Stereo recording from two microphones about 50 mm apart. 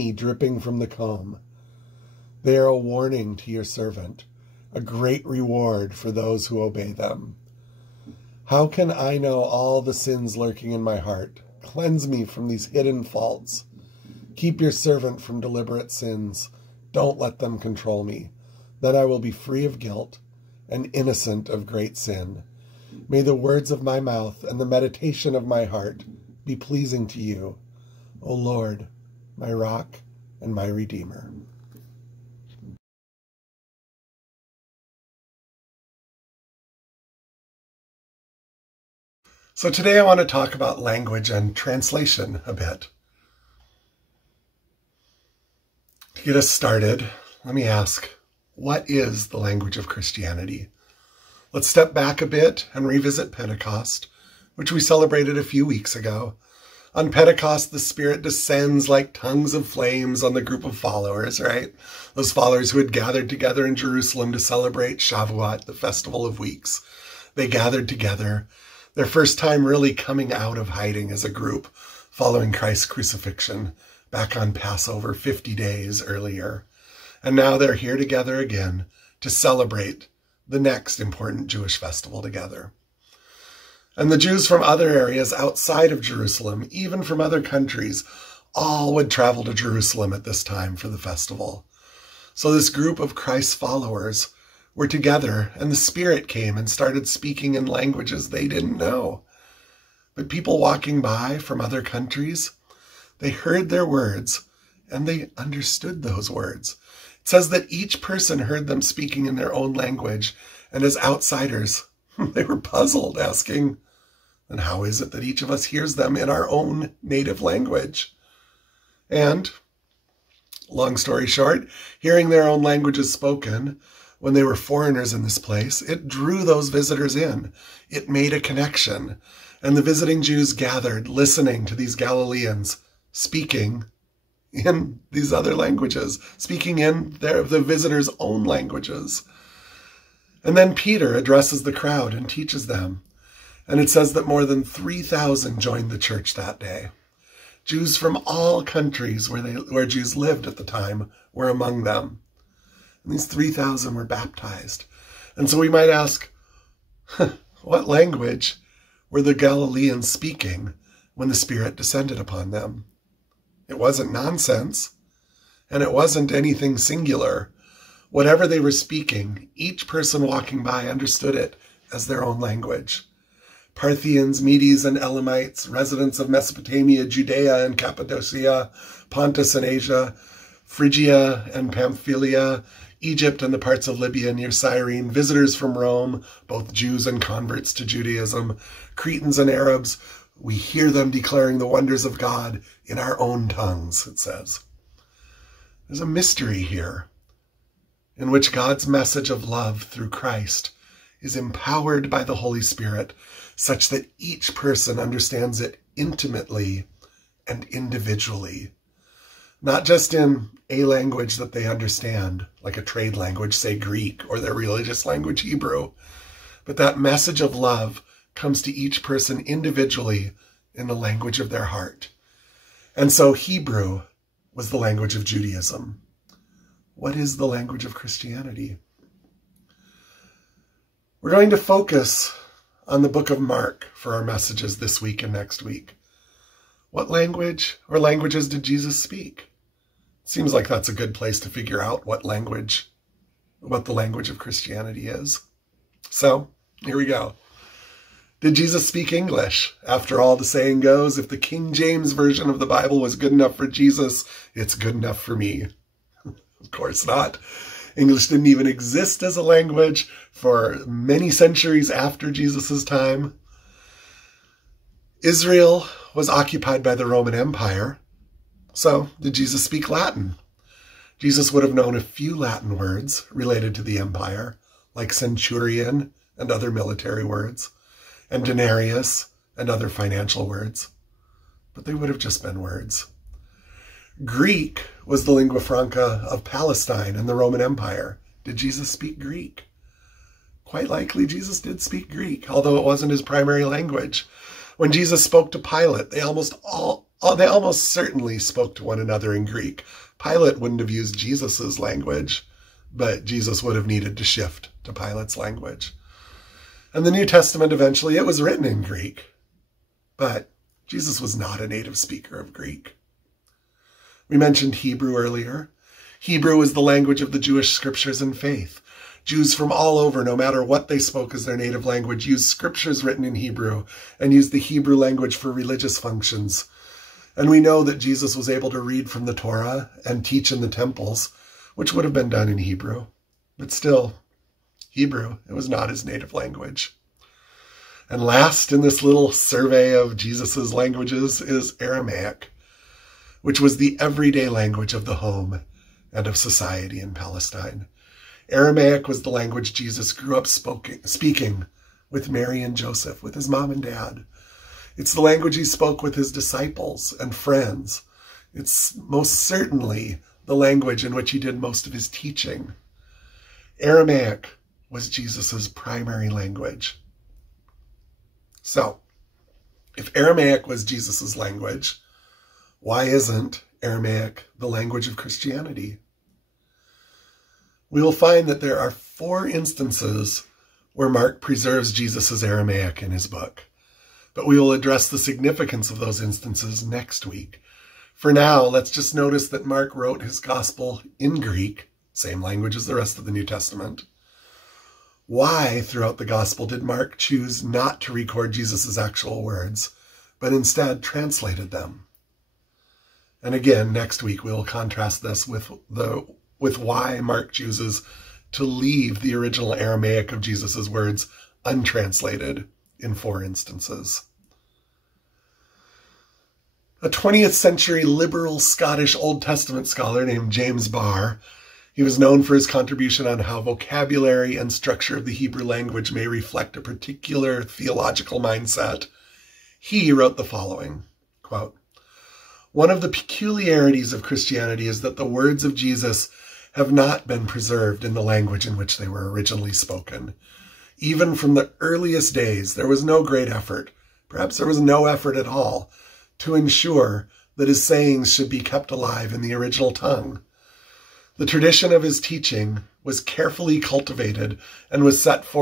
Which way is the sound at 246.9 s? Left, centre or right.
Left.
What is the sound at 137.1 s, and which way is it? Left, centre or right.
Speech, centre.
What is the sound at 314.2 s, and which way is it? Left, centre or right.
Speech, left.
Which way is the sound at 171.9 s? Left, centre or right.
Left.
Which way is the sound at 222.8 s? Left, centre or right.
Left.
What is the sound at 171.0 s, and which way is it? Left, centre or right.
Speech, left.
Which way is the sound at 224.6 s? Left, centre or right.
Left.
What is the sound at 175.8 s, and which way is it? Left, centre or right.
Speech, left.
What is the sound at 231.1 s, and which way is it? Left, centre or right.
Speech, left.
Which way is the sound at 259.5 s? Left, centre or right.
Left.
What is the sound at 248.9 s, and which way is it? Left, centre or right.
Speech, centre.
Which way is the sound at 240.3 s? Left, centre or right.
Left.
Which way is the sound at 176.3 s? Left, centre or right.
Left.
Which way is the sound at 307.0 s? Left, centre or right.
Left.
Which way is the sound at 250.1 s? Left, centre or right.
Left.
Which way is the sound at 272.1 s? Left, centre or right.
Left.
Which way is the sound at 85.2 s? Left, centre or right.
Left.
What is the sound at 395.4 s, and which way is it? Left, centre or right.
Speech, left.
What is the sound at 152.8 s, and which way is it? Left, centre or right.
Speech, left.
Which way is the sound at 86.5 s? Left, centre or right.
Left.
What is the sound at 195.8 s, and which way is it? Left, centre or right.
Speech, centre.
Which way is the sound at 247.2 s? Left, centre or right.
Left.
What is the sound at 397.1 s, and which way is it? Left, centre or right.
Speech, left.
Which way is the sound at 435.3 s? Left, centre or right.
Left.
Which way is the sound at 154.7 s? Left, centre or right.
Left.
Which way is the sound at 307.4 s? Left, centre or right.
Left.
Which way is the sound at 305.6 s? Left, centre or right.
Centre.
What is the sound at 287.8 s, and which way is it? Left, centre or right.
Speech, left.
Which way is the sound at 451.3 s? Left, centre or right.
Left.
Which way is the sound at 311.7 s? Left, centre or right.
Left.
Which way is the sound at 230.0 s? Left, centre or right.
Left.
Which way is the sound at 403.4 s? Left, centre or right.
Left.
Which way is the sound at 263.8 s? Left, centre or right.
Centre.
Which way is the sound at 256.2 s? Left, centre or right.
Left.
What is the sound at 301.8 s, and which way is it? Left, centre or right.
Speech, centre.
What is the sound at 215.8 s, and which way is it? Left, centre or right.
Speech, left.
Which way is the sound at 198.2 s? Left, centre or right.
Centre.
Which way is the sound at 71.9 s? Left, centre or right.
Left.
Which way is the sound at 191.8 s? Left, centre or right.
Left.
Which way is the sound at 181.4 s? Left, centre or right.
Centre.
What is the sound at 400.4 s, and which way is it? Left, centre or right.
Speech, left.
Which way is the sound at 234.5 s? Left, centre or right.
Left.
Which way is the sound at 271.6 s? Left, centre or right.
Centre.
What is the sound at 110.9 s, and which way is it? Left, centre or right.
Speech, left.